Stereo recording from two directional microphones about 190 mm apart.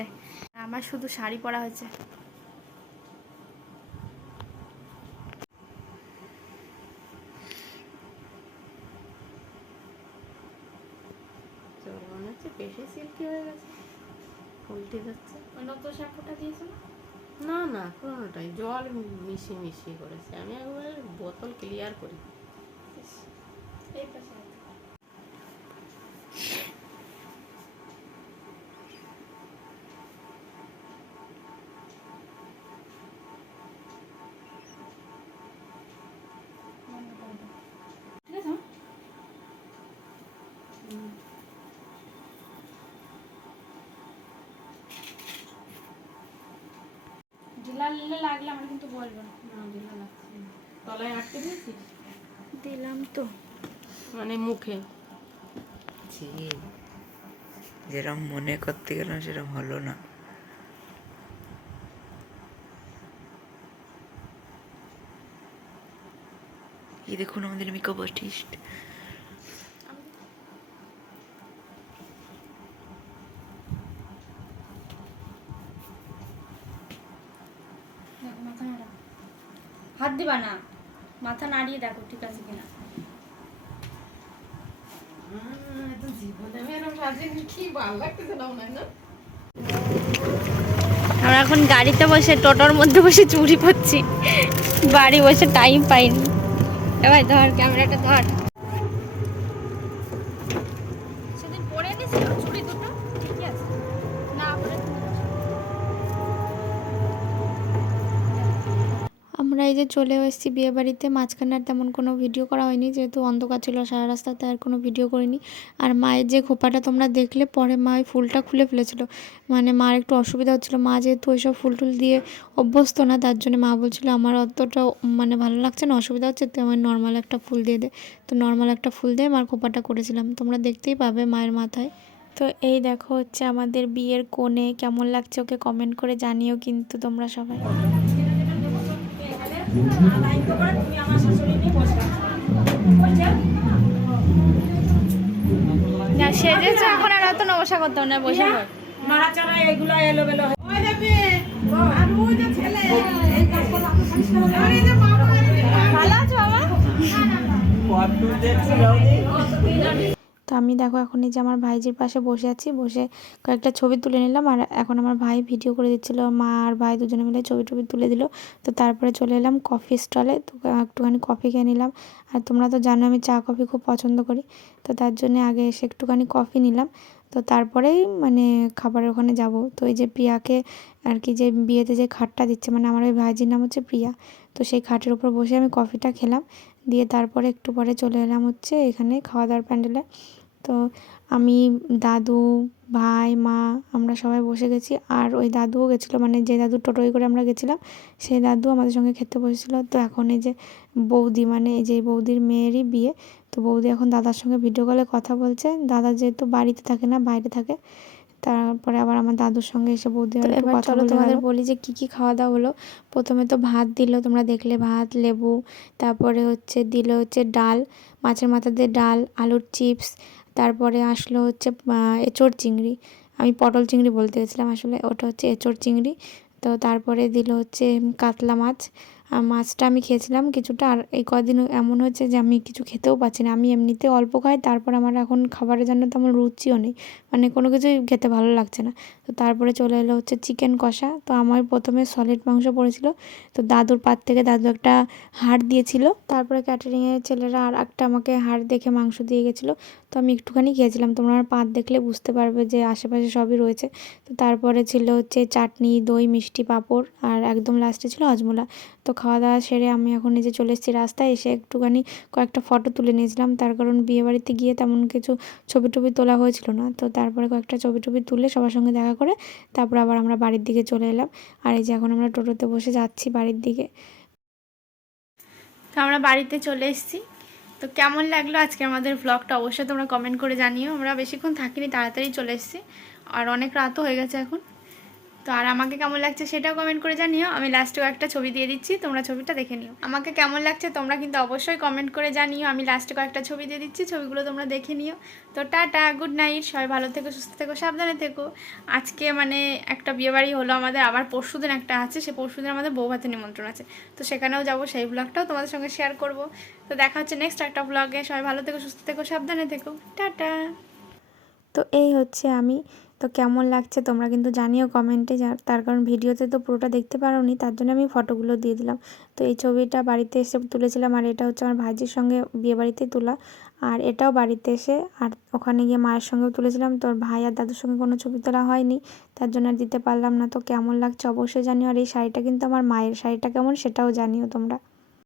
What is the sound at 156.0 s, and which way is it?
Music, 20° right (ahead or behind).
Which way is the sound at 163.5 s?
45° left (ahead or behind).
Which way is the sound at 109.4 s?
40° left (ahead or behind).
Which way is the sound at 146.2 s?
5° right (ahead or behind).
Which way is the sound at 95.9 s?
5° right (ahead or behind).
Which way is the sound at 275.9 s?
5° right (ahead or behind).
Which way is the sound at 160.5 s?
45° left (ahead or behind).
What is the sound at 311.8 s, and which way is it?
Speech, 35° left (ahead or behind).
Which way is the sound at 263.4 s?
45° left (ahead or behind).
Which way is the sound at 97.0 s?
45° right (ahead or behind).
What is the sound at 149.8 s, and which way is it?
Speech, 70° right (ahead or behind).